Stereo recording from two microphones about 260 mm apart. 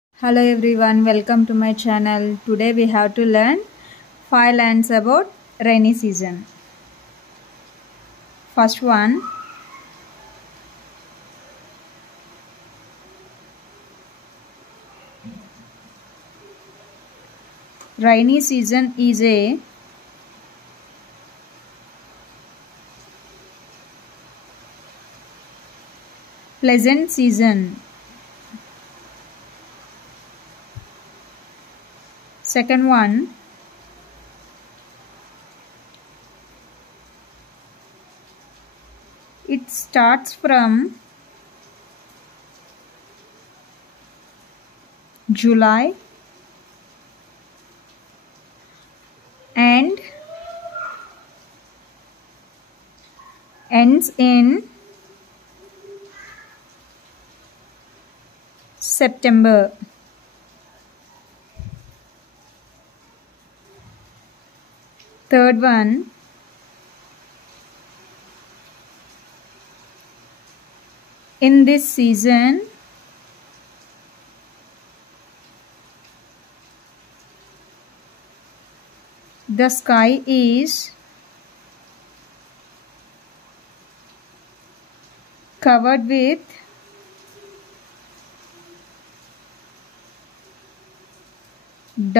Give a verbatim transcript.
Hello everyone, welcome to my channel. Today we have to learn five lines about rainy season. First one, rainy season is a pleasant season. Second one, it starts from July and ends in September. Third one, in this season, the sky is covered with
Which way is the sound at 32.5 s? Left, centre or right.
Left.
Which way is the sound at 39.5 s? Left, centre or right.
Left.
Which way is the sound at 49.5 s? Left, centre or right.
Left.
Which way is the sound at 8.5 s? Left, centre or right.
Left.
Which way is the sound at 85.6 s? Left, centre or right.
Left.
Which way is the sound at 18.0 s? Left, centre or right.
Left.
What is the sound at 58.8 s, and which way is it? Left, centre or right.
A woman's voice, left.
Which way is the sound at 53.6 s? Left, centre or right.
Left.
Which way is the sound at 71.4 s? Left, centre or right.
Left.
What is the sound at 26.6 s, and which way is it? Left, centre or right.
A woman's voice, left.